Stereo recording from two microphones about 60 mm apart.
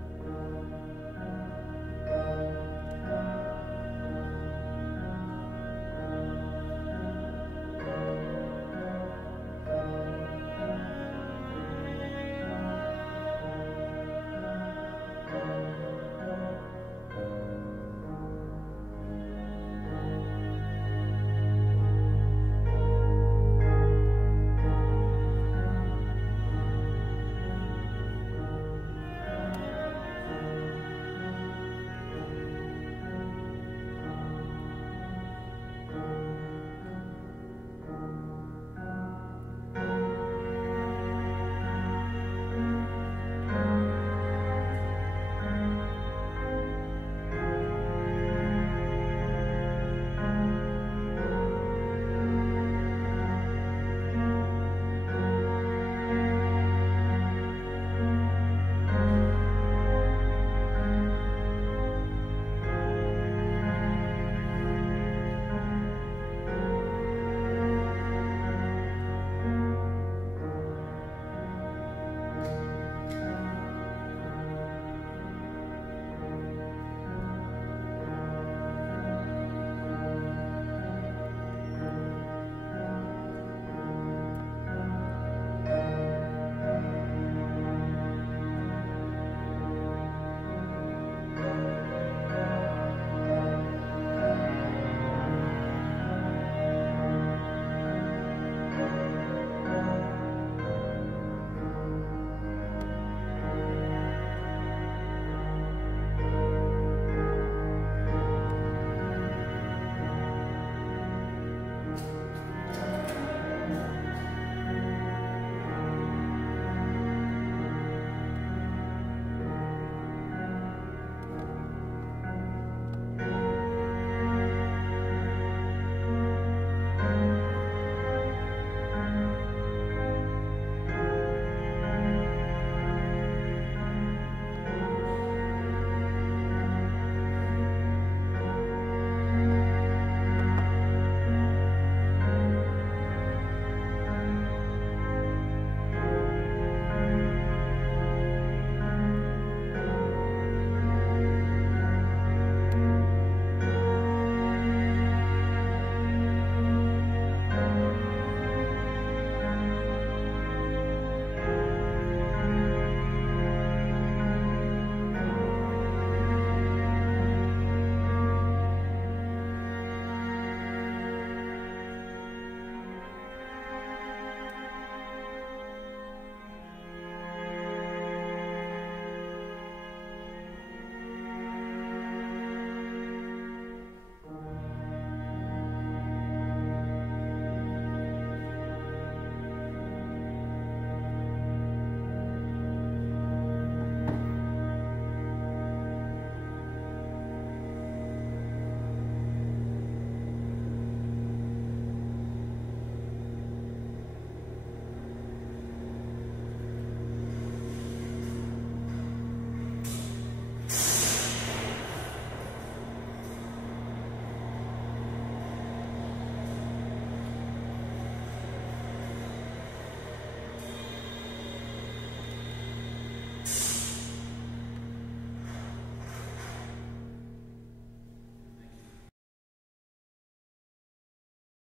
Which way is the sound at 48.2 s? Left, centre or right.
Right.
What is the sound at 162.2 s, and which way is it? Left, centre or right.
Music, centre.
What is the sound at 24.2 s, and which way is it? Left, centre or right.
Music, centre.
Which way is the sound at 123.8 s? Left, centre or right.
Centre.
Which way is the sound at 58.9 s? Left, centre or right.
Right.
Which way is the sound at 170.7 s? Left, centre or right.
Right.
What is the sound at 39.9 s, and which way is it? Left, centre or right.
Music, centre.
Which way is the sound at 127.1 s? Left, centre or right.
Right.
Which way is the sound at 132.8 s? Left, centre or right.
Centre.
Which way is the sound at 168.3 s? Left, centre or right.
Right.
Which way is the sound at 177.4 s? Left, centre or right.
Centre.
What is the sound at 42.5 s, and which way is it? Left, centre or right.
Music, centre.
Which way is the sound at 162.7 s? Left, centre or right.
Centre.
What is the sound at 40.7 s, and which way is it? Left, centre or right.
Music, centre.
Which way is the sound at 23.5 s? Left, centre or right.
Centre.